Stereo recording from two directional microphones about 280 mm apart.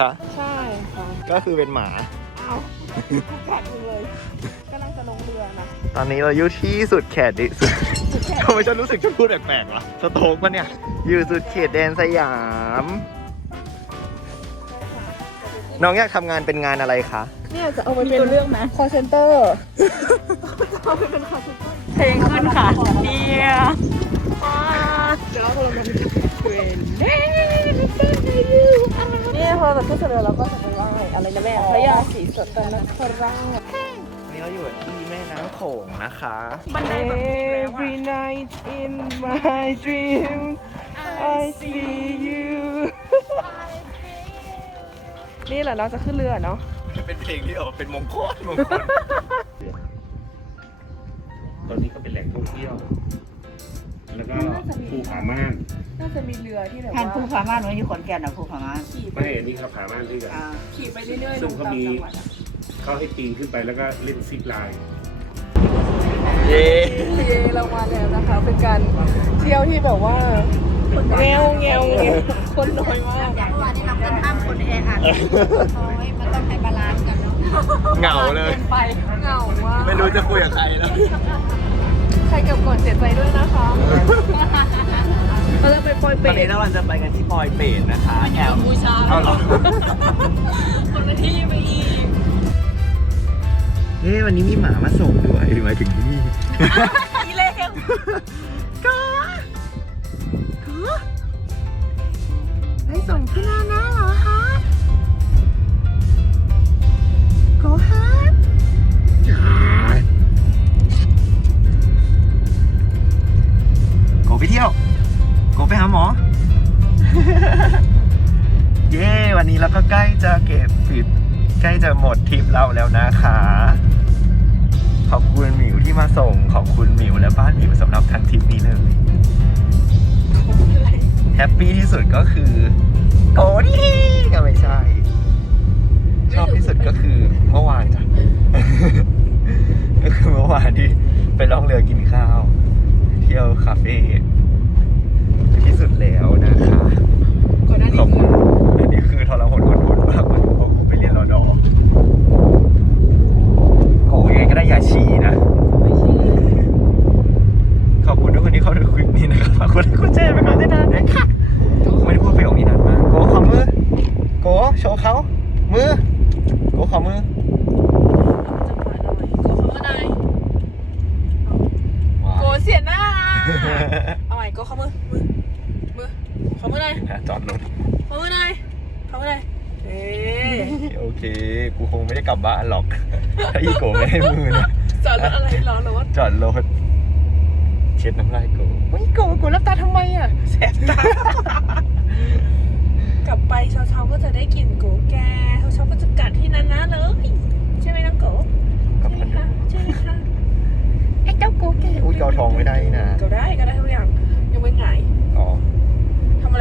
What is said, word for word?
ใช่ค่ะก็คือเป็นหมาเอากัดเลยกำลังจะลงเรือนะตอนนี้เราอยู่ที่สุดเขตดิสุดทำไมฉันรู้สึกฉันพูดแปลกๆวะสโตกปะเนี่ยอยู่สุดเขตแดนสยามน้องอยากทำงานเป็นงานอะไรคะเนี่ยจะเอาไปเป็นเรื่องไหมคอเซ็นเตอร์จะเอาไปเป็นคอเซ็นเตอร์เพลงขึ้นค่ะเนี่ยเดี๋ยวเราลองกันนี่พอแบบขึ้นเรือเราก็จะไปไหว้อะไรนะแม่พระยาศรีสัตนคราชนี่เราอยู่ที่แม่น้ำโขงนะคะ Every night in my dreams I see you นี่แหละเราจะขึ้นเรือเนาะเป็นเพลงที่ออกเป็นมงคลมงคลตอนนี้ก็เป็นแหล่งท่องเที่ยวแล้วก็ภูผาม่านน่าจะมีเรือที่แบบว่าภูผาม่านไว้อยู่ขอนแก่นนะภูผาม่านไม่นี่ครับผาม่านที่แบบขี่ไปเรื่อยๆลงตามจังหวัดเขาให้ปีนขึ้นไปแล้วก็เล่นซิปไลน์เย่เย่เรามาแล้วนะคะเป็นการเที่ยวที่แบบว่าเงี้ยวเงี้ยวคนน้อยมากวันนี้เราเป็นห้ามคนแออัดน้อยมันต้องให้บาลานซ์กันเนาะเหงาเลยไปเหงามากไม่รู้จะคุยกับใครแล้วใครเก็บก่อนเสียใจด้วยนะคะเราจะไปปอยเปรตตอนนี้เราจะไปกันที่ปอยเปรตนะคะแอบบูชาเอาหรอคนละที่ไปอีกนี่วันนี้มีหมามาส่งด้วยหมายถึงที่นี่อีเล็กก็ก็ให้ส่งพี่นานะเหรอคะก็ฮะโกไปเที่ยวโกไปหาหมอ เย้วันนี้เราก็ใกล้จะเก็บทริปใกล้จะหมดทริปเราแล้วนะคะขอบคุณหมิวที่มาส่งขอบคุณหมิวและบ้านหมิวสำหรับทั้งทริปนี้เลยแฮปปี้ที่สุดก็คือโกนี่ก็ไม่ใช่ชอบที่สุดก็คือเมื่อวานจ้ะ ก็คือเมื่อวานที่ไปล่องเรือกินข้าวเที่ยวคาเฟ่ที่สุดแล้วนะคะขอบคุณอันนี้คือทรหดอดทนมากมันเพราะผมไปเรียนรอดอโอ้ยยังไงก็ได้อย่าฉี่นะขอบคุณทุกคนที่เข้าดูคลิปนี้นะครับฝากกดไลค์กดแชร์ไปก่อนได้นานเลยค่ะไม่ได้พูดประโยคนี้นานมากโกขอมือโกโชว์เขามือโกขอมือโกเสียหน้าเอาใหม่โกขอมือมือมือขอมือหน่อยจอดรถขอมือหน่อยขอมือหน่อยเอ๊โอเคกูคงไม่ได้กลับบ้านหรอกถ้าอีโกไม่ให้มือนะจอดรถอะไรร้อนหรือว่าจอดรถเช็ดน้ำลายโกไม่โกโกรับตาทำไมอ่ะแสบตากลับไปเช้าๆก็จะได้กินโกแกเช้าๆก็จะกัดที่นั้นนะเลยใช่ไหมน้องโกใช่ไหมคะใช่ไหมคะไอ้เจ้าโกแกอุ้ยเกาทองไม่ได้นะก็ได้ก็ได้ทุกอย่างยังไม่หงายอ๋อ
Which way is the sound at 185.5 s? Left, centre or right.
Centre.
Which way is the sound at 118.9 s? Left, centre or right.
Centre.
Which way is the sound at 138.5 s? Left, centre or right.
Centre.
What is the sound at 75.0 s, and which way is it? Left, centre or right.
Speech, left.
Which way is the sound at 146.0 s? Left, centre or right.
Centre.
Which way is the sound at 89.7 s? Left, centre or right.
Left.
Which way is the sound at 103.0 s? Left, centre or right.
Centre.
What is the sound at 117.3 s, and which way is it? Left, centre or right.
Speech, centre.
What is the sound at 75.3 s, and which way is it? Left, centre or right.
Speech, centre.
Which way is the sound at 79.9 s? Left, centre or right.
Centre.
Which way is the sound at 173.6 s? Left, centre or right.
Centre.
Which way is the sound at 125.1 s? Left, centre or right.
Centre.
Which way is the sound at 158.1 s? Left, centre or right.
Centre.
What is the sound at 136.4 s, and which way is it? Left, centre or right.
Speech, centre.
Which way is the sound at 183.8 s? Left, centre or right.
Centre.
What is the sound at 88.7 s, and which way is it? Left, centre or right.
Speech, right.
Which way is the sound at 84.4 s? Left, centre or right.
Left.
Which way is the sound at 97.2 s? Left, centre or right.
Centre.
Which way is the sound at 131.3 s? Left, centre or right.
Centre.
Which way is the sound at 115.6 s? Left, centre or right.
Centre.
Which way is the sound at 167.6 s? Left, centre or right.
Centre.